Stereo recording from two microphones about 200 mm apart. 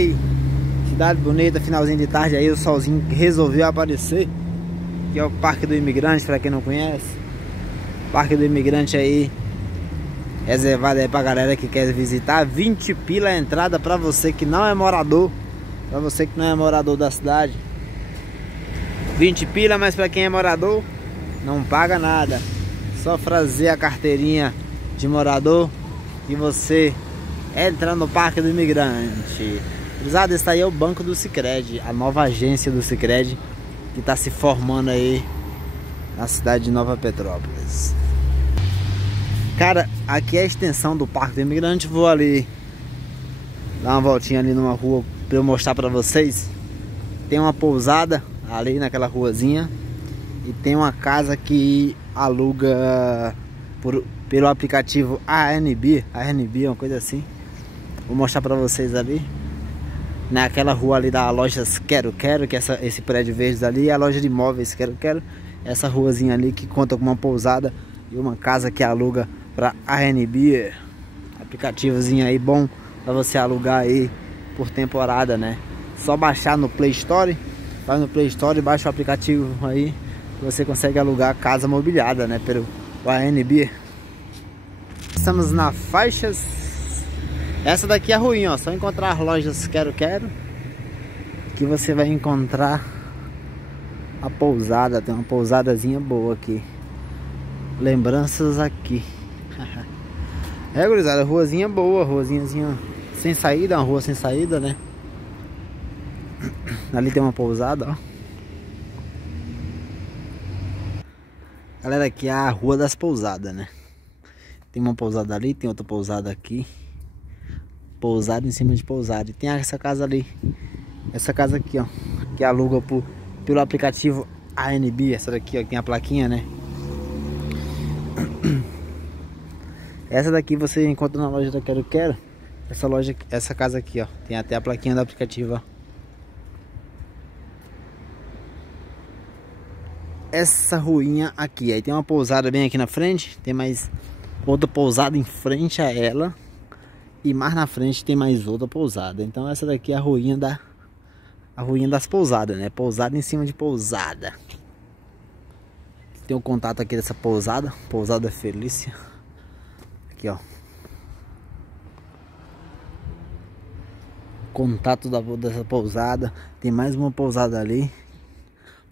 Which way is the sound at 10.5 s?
10° right (ahead or behind).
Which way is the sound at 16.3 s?
35° right (ahead or behind).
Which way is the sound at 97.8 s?
5° right (ahead or behind).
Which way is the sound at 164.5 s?
5° right (ahead or behind).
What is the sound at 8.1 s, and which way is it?
Speech, 5° right (ahead or behind).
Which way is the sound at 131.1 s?
20° right (ahead or behind).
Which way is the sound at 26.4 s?
10° right (ahead or behind).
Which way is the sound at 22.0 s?
30° right (ahead or behind).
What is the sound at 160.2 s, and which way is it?
Speech, 15° right (ahead or behind).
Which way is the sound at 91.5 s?
10° right (ahead or behind).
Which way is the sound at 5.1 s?
5° right (ahead or behind).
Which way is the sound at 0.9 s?
25° right (ahead or behind).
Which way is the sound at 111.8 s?
5° right (ahead or behind).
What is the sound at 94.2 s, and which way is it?
Speech, 10° right (ahead or behind).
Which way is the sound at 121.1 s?
20° right (ahead or behind).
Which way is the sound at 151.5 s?
10° right (ahead or behind).